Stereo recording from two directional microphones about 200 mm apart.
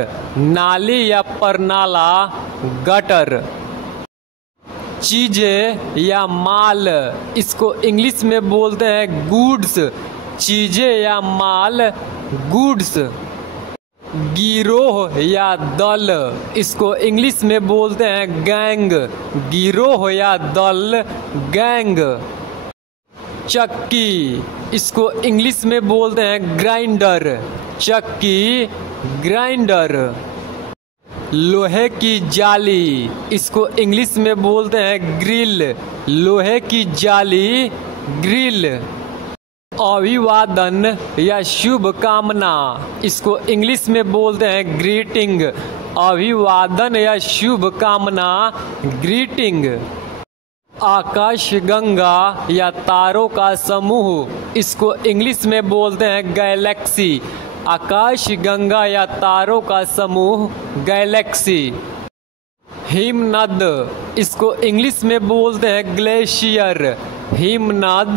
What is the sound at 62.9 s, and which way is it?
A man's voice, 50° right (ahead or behind).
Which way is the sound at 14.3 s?
50° right (ahead or behind).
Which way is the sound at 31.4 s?
50° right (ahead or behind).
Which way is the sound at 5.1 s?
50° right (ahead or behind).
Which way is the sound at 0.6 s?
55° right (ahead or behind).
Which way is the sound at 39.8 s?
50° right (ahead or behind).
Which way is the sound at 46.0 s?
50° right (ahead or behind).